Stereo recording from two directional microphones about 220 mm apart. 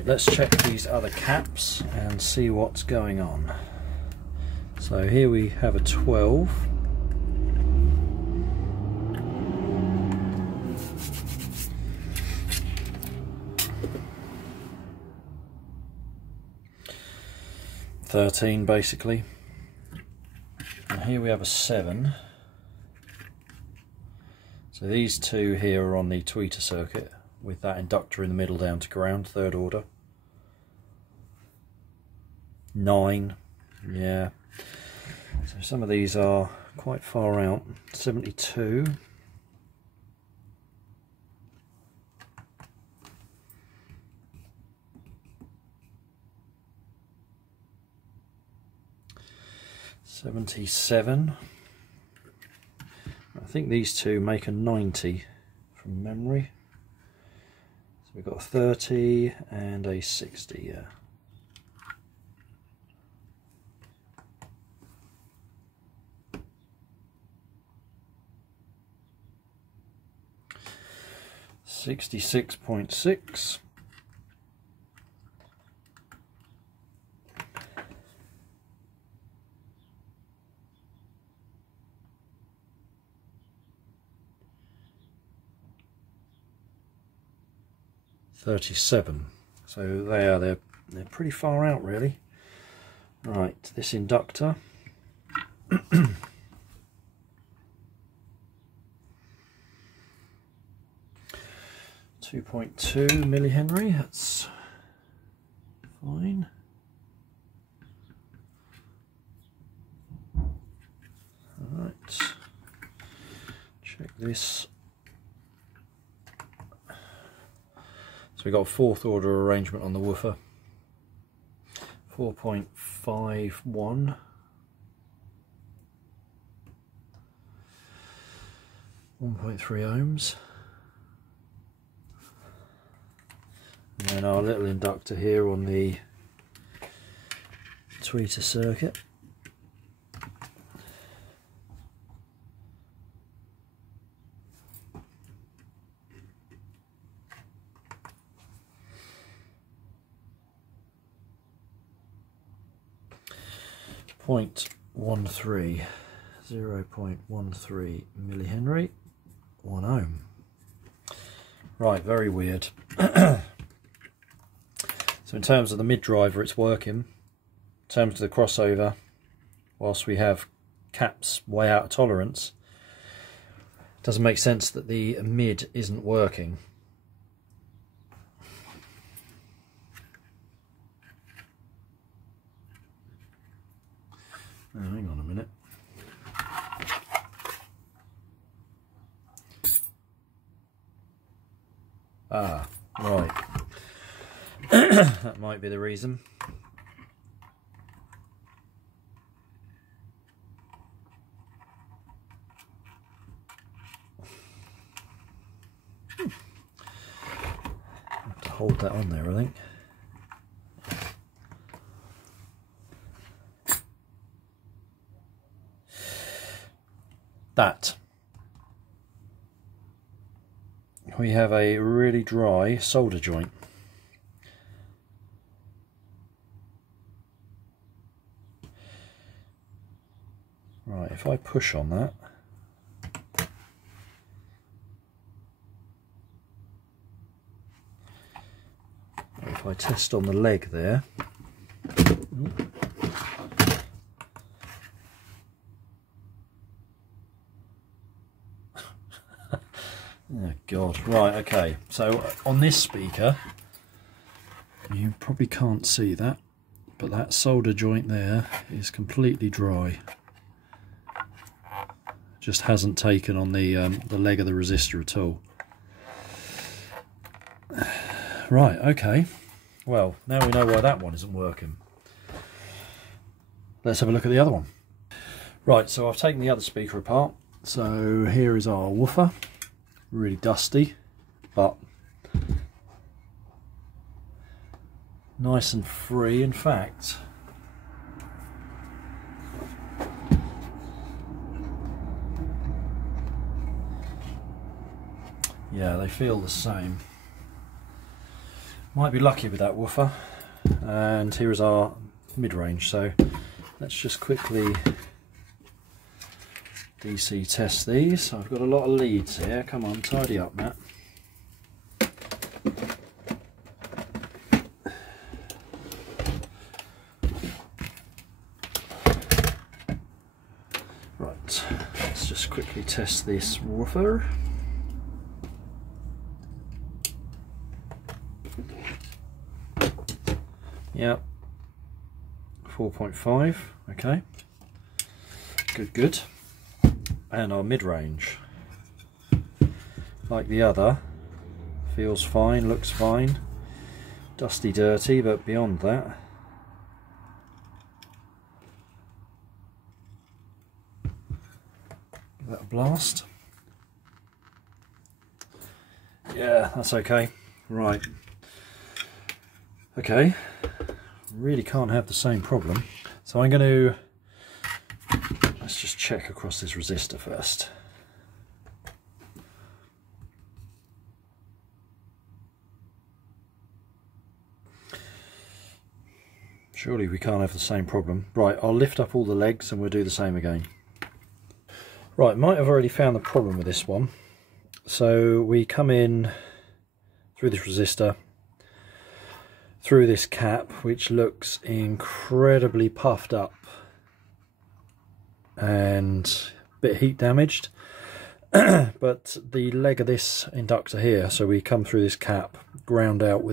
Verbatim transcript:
Let's check these other caps and see what's going on. So here we have a twelve. thirteen basically. And here we have a seven. So these two here are on the tweeter circuit with that inductor in the middle down to ground, third order. nine, yeah. So some of these are quite far out. seventy-two. seventy-seven. I think these two make a ninety from memory. So we've got a thirty and a sixty, yeah. sixty-six point six. thirty-seven. So they are they're they're pretty far out really. Right, this inductor. two point two millihenry, that's fine. Alright. Check this. So we've got a fourth order arrangement on the woofer. four point five one. one point three ohms. And then our little inductor here on the tweeter circuit. zero point one three, zero point one three millihenry, one ohm. Right, very weird. So in terms of the mid driver, it's working. In terms of the crossover, whilst we have caps way out of tolerance, it doesn't make sense that the mid isn't working. Oh, hang on a minute. Ah, right. That might be the reason. Hmm. I have to hold that on there, I think. that we have a really dry solder joint. Right, if I push on that, if I test on the leg there, oh God, right, okay, so on this speaker, you probably can't see that, but that solder joint there is completely dry. Just hasn't taken on the, um, the leg of the resistor at all. Right, okay, well, now we know why that one isn't working. Let's have a look at the other one. Right, so I've taken the other speaker apart. So here is our woofer. Really dusty, but nice and free. In fact, yeah, they feel the same. Might be lucky with that woofer. And here is our mid-range. So let's just quickly D C test these. I've got a lot of leads here. Come on, tidy up, Matt. Right, let's just quickly test this woofer. Yep, four point five, okay. Good, good. And our mid-range, like the other, feels fine, looks fine, dusty, dirty, but beyond that, give that a blast. Yeah, that's okay. Right. Okay, really can't have the same problem, so I'm going to let's just check across this resistor first. Surely we can't have the same problem. Right, I'll lift up all the legs and we'll do the same again. Right, might have already found the problem with this one. So we come in through this resistor, through this cap, which looks incredibly puffed up and a bit heat damaged, but the leg of this inductor here, so we come through this cap, ground out with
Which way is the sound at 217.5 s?
20° right (ahead or behind).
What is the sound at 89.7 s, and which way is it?
Speech, 5° right (ahead or behind).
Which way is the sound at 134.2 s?
5° right (ahead or behind).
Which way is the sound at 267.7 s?
45° right (ahead or behind).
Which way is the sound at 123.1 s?
5° right (ahead or behind).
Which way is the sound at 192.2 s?
15° right (ahead or behind).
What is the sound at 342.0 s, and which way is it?
Speech, 10° right (ahead or behind).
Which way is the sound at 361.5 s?
5° right (ahead or behind).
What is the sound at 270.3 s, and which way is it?
Speech, 35° right (ahead or behind).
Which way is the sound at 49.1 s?
20° right (ahead or behind).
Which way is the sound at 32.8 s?
20° right (ahead or behind).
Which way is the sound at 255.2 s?
40° right (ahead or behind).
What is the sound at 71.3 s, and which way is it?
Speech, 10° right (ahead or behind).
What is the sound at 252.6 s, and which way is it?
Speech, 35° right (ahead or behind).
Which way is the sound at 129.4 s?
15° right (ahead or behind).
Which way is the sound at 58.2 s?
Centre (ahead or behind).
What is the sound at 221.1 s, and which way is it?
Speech, 15° right (ahead or behind).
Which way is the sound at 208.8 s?
20° right (ahead or behind).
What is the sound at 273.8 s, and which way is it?
Speech, 5° right (ahead or behind).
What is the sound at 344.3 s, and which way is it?
Speech, 10° right (ahead or behind).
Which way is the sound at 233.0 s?
15° right (ahead or behind).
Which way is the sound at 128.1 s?
15° right (ahead or behind).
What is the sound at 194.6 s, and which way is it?
Speech, 25° right (ahead or behind).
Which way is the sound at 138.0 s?
25° right (ahead or behind).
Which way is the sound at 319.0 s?
15° left (ahead or behind).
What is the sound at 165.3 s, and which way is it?
Speech, 15° right (ahead or behind).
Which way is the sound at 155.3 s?
25° right (ahead or behind).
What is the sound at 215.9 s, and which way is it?
Snort, 20° right (ahead or behind).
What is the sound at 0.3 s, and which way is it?
Speech, 15° right (ahead or behind).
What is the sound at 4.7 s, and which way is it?
Speech, 15° right (ahead or behind).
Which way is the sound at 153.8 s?
25° right (ahead or behind).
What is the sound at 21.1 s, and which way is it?
Speech, 25° right (ahead or behind).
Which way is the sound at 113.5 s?
5° right (ahead or behind).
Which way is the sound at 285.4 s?
15° right (ahead or behind).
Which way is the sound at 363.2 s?
15° right (ahead or behind).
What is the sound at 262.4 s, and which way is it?
Speech, 40° right (ahead or behind).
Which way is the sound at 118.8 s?
20° right (ahead or behind).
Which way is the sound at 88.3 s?
20° right (ahead or behind).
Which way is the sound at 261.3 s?
5° right (ahead or behind).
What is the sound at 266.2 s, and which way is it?
Music, 45° right (ahead or behind).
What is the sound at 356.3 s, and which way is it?
Speech, 20° right (ahead or behind).